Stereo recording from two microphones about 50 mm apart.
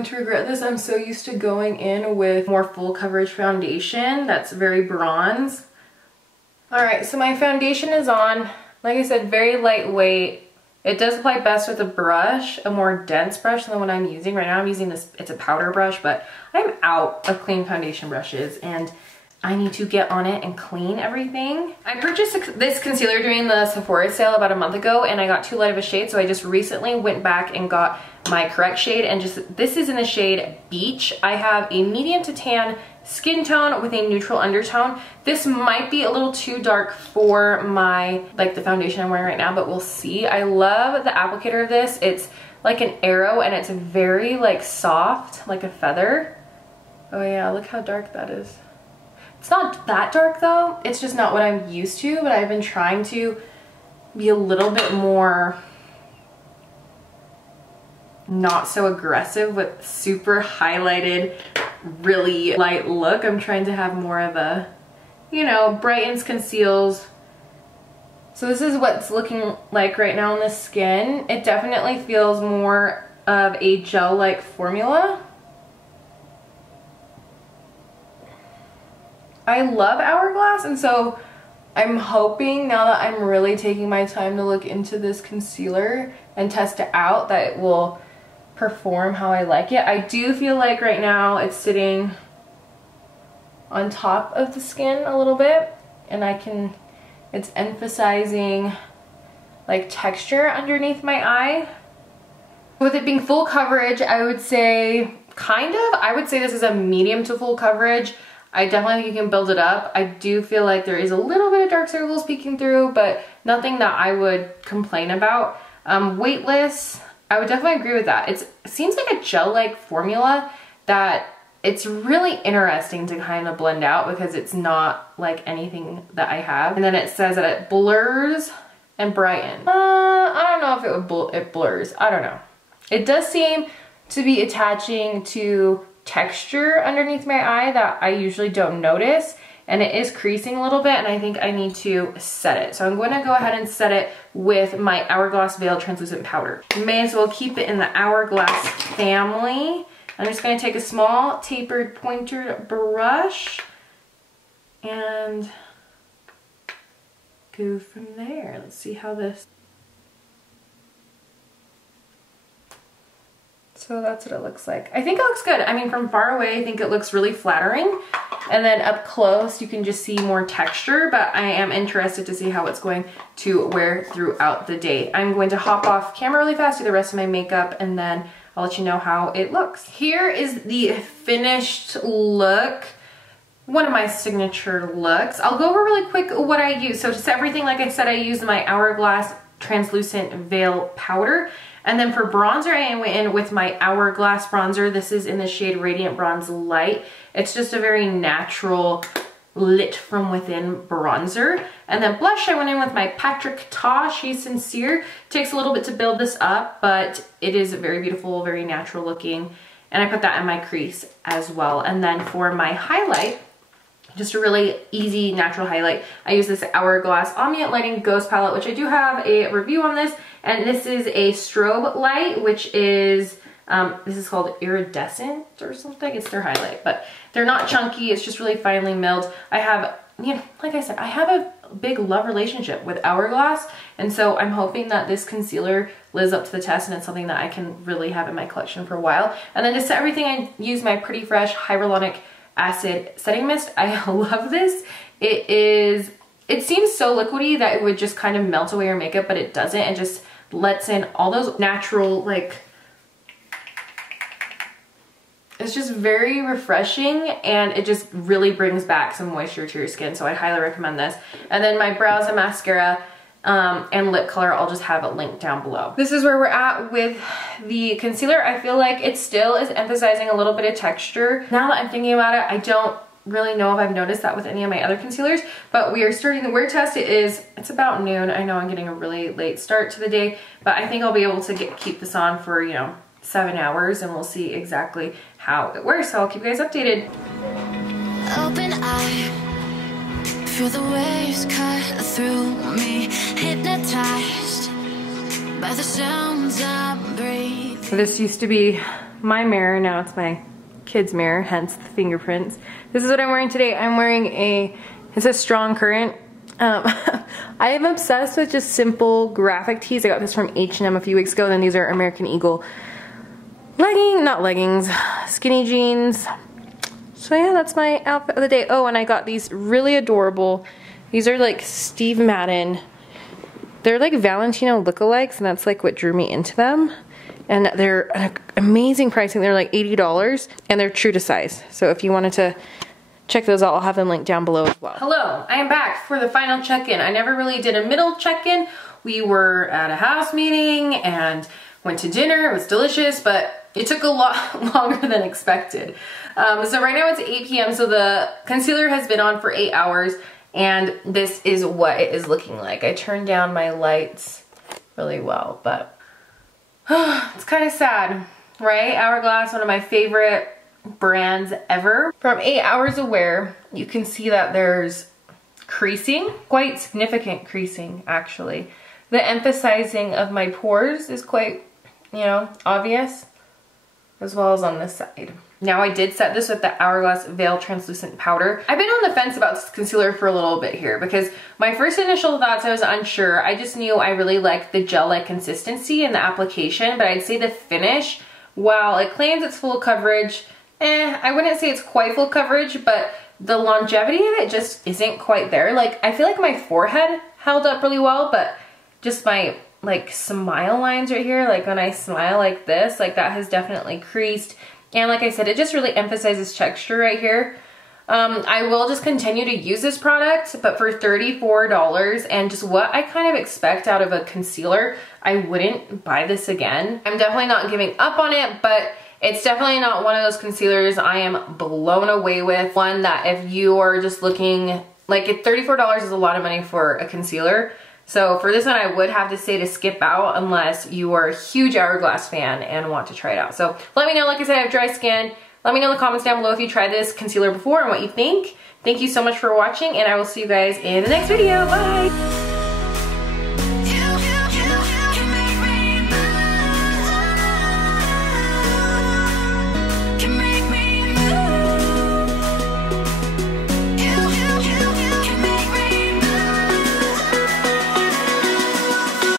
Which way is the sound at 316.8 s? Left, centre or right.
Centre.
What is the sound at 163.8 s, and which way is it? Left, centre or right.
A woman's voice, centre.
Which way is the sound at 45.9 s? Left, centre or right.
Centre.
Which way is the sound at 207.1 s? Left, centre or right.
Centre.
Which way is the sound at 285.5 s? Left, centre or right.
Centre.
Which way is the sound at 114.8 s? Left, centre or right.
Centre.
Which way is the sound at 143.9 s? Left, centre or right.
Centre.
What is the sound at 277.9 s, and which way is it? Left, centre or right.
Speech, centre.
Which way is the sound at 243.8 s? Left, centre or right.
Centre.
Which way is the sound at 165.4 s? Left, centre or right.
Centre.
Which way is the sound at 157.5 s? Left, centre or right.
Centre.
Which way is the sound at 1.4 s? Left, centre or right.
Centre.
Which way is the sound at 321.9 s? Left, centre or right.
Centre.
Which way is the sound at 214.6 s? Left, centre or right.
Centre.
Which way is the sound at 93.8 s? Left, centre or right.
Centre.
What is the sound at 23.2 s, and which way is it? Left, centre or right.
Speech, centre.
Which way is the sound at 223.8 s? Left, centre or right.
Centre.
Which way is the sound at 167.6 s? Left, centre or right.
Centre.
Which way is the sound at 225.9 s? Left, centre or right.
Centre.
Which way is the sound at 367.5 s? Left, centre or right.
Centre.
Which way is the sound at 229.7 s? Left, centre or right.
Centre.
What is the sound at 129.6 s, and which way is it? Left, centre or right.
Speech, centre.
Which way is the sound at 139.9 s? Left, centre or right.
Centre.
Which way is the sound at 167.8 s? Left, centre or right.
Centre.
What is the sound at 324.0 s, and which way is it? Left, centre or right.
Speech, centre.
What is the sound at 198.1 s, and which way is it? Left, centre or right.
Speech, centre.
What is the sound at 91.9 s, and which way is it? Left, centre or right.
Speech, centre.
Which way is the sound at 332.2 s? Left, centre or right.
Centre.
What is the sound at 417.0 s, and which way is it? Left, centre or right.
Speech, centre.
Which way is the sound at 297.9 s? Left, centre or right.
Left.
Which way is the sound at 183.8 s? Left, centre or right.
Centre.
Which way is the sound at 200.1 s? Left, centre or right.
Centre.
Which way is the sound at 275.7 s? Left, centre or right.
Centre.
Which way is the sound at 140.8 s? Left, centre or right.
Centre.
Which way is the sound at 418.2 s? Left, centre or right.
Centre.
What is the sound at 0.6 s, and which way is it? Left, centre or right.
Speech, centre.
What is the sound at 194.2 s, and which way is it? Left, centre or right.
A woman's voice, centre.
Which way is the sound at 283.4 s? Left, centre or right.
Centre.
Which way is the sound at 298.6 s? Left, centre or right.
Left.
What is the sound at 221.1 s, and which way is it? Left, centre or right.
Speech, centre.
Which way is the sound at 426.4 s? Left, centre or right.
Centre.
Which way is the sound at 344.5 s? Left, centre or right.
Centre.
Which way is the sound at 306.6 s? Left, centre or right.
Left.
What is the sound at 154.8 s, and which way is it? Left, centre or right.
Speech, centre.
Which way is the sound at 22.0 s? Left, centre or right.
Centre.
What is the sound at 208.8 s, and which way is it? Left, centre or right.
Speech, centre.